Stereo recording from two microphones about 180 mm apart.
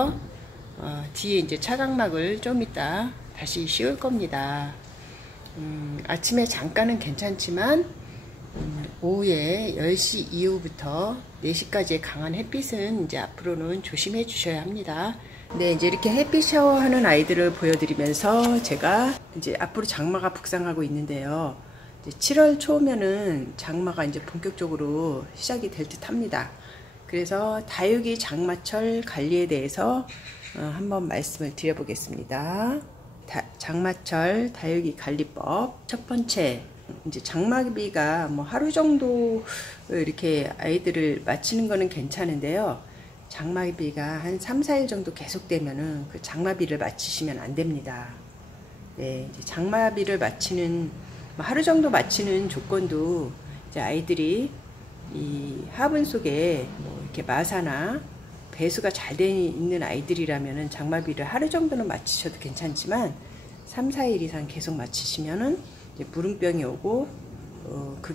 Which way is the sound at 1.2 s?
5° right (ahead or behind).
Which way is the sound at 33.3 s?
Centre (ahead or behind).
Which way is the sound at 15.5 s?
25° right (ahead or behind).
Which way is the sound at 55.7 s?
5° left (ahead or behind).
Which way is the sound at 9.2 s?
15° right (ahead or behind).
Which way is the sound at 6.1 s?
15° right (ahead or behind).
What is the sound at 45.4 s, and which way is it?
Speech, centre (ahead or behind).